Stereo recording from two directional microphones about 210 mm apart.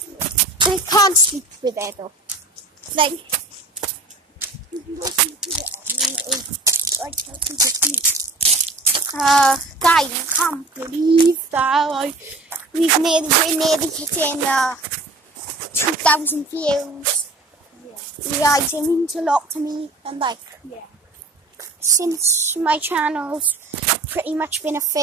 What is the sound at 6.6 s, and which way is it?
Speech, 15° right (ahead or behind).